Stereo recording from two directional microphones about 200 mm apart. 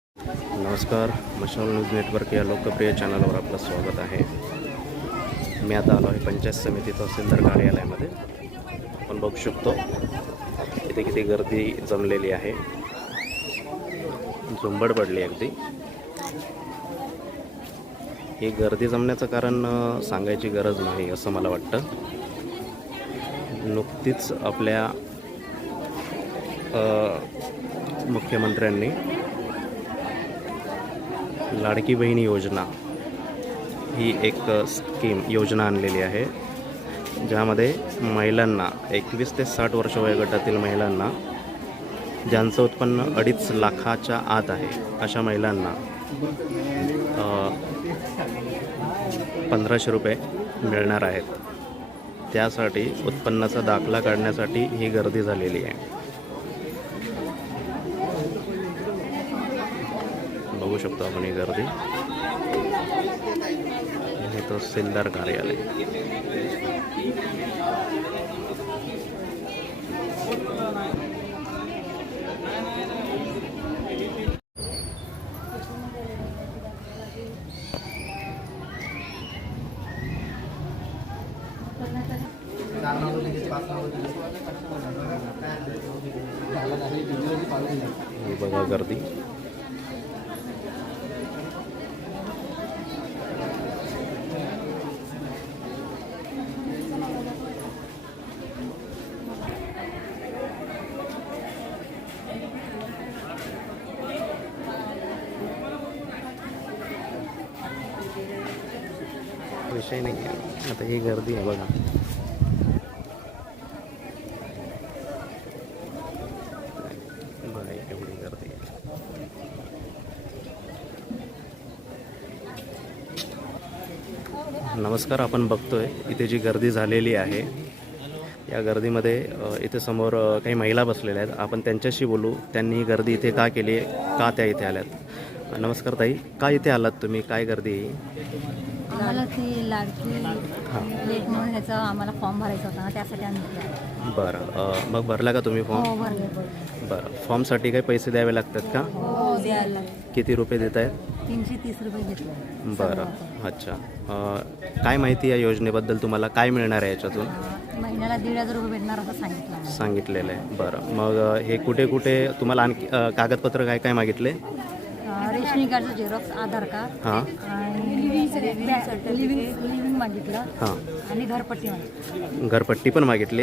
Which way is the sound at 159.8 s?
5° left (ahead or behind).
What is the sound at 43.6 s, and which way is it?
Speech, centre (ahead or behind).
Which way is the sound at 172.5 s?
5° left (ahead or behind).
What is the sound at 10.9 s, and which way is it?
Speech, centre (ahead or behind).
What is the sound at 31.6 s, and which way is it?
Speech, centre (ahead or behind).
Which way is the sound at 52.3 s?
Centre (ahead or behind).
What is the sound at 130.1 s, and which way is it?
Speech, 10° left (ahead or behind).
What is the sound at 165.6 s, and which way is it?
Speech, centre (ahead or behind).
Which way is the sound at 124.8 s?
Centre (ahead or behind).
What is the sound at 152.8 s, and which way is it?
Speech, 5° left (ahead or behind).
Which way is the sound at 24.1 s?
Centre (ahead or behind).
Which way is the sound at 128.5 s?
5° left (ahead or behind).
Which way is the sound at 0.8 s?
Centre (ahead or behind).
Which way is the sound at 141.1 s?
5° left (ahead or behind).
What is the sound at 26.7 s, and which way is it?
Speech, centre (ahead or behind).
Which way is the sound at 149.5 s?
30° left (ahead or behind).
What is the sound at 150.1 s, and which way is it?
Speech, 10° left (ahead or behind).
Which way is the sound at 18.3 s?
Centre (ahead or behind).